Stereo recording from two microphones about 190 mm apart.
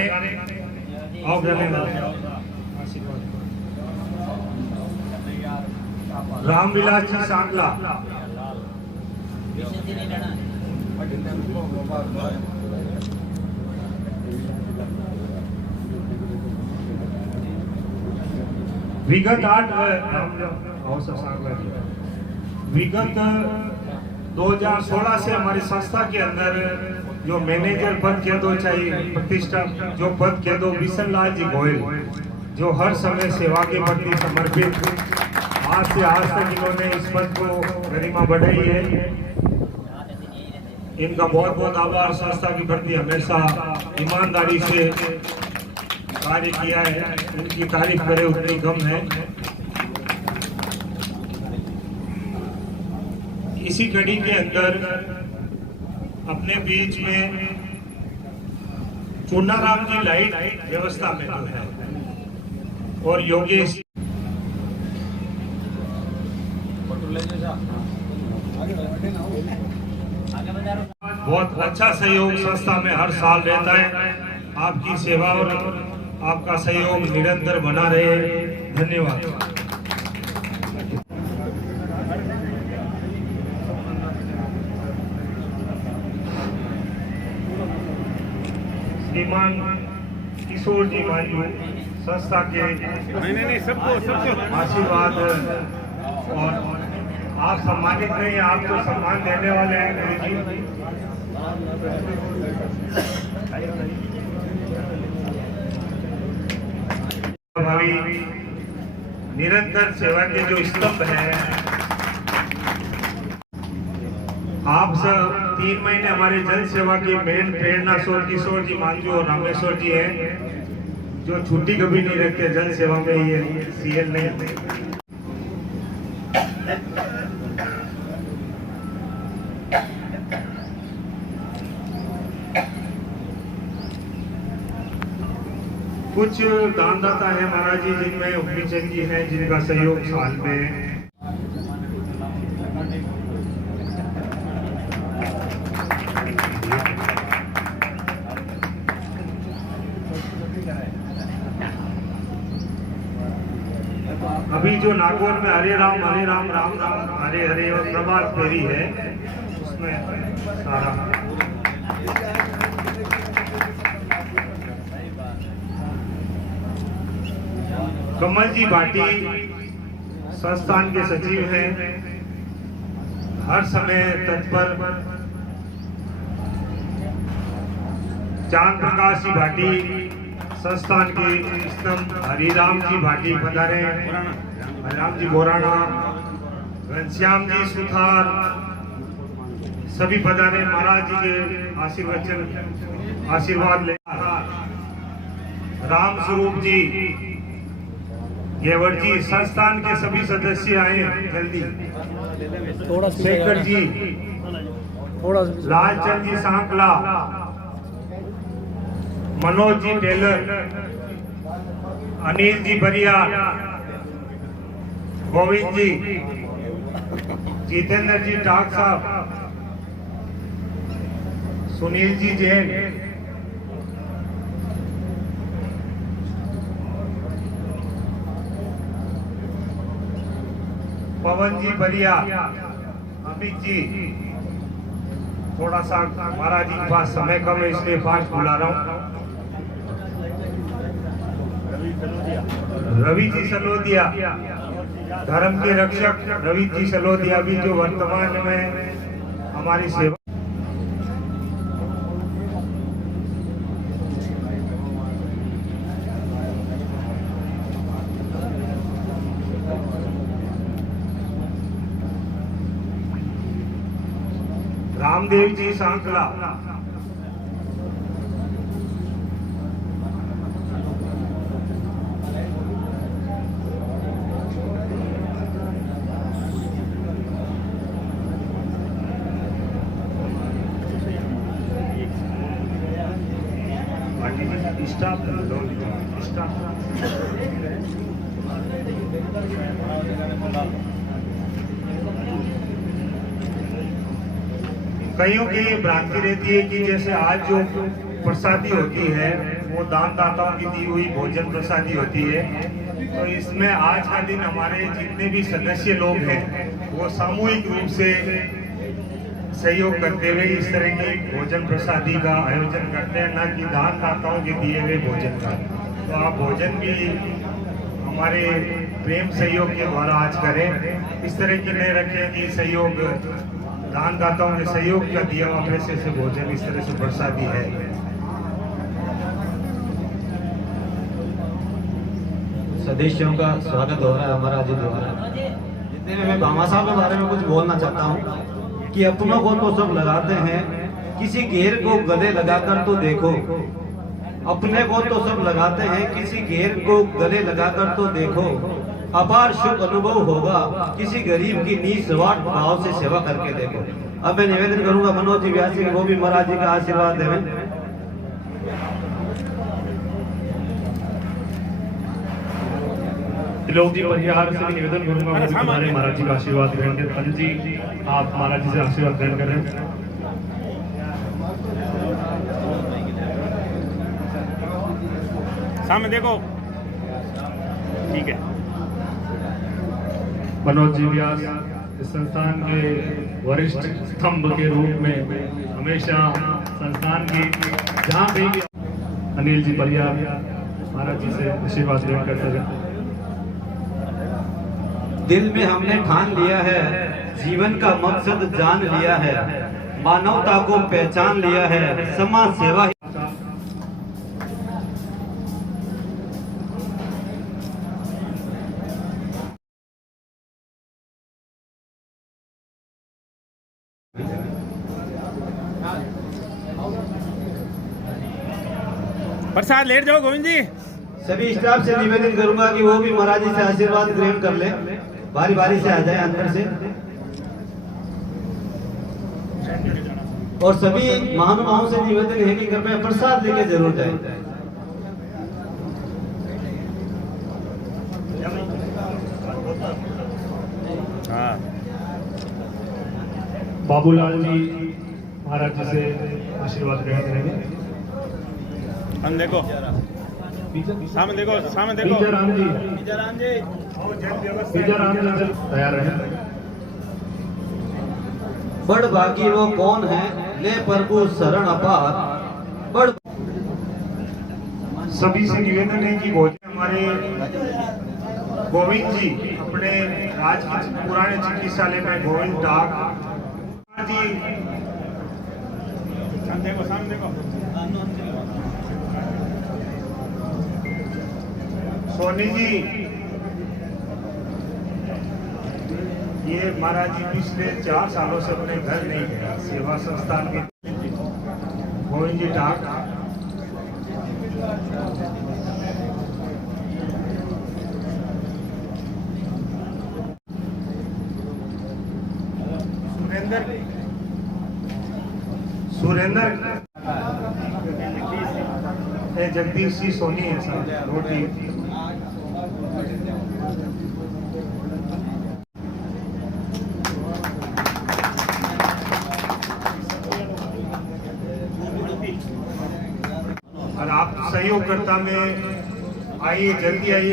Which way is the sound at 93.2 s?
90° left.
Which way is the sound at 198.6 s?
10° right (ahead or behind).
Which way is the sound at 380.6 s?
15° right (ahead or behind).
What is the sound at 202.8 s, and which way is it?
A man's voice, 45° left (ahead or behind).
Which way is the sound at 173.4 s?
20° right (ahead or behind).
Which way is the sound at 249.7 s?
20° right (ahead or behind).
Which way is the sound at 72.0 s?
35° right (ahead or behind).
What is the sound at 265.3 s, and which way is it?
Speech, 15° right (ahead or behind).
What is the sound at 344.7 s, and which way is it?
A man's voice, 15° right (ahead or behind).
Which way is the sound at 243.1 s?
15° right (ahead or behind).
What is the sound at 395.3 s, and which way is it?
A man's voice, 20° right (ahead or behind).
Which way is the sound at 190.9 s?
20° right (ahead or behind).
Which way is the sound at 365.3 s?
90° left.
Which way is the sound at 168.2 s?
20° right (ahead or behind).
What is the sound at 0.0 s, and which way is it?
Vehicle, 45° right (ahead or behind).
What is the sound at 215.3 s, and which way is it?
A man's voice, 15° right (ahead or behind).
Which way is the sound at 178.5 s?
15° right (ahead or behind).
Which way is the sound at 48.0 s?
25° right (ahead or behind).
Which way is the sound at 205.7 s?
15° right (ahead or behind).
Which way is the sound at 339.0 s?
20° right (ahead or behind).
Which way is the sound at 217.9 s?
20° right (ahead or behind).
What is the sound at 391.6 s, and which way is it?
A man's voice, 15° right (ahead or behind).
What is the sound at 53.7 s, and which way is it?
A man's voice, 35° right (ahead or behind).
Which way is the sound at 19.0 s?
25° right (ahead or behind).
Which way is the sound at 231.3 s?
20° right (ahead or behind).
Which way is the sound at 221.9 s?
20° right (ahead or behind).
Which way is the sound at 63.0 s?
35° right (ahead or behind).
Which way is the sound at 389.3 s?
15° right (ahead or behind).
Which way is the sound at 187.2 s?
20° right (ahead or behind).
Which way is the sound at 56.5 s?
35° right (ahead or behind).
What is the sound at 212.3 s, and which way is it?
A man's voice, 10° right (ahead or behind).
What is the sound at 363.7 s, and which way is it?
A man's voice, 15° right (ahead or behind).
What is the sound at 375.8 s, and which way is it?
A man's voice, 90° left.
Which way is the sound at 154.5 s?
20° right (ahead or behind).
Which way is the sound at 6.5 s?
25° right (ahead or behind).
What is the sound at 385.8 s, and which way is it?
A man's voice, 15° right (ahead or behind).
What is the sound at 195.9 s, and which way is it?
A man's voice, 20° right (ahead or behind).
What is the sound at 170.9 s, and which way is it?
A man's voice, 20° right (ahead or behind).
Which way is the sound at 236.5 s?
20° right (ahead or behind).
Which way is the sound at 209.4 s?
10° right (ahead or behind).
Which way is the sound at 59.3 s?
30° right (ahead or behind).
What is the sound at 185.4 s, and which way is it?
A man's voice, 20° right (ahead or behind).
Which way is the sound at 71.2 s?
30° right (ahead or behind).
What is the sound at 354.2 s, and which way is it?
A man's voice, 15° right (ahead or behind).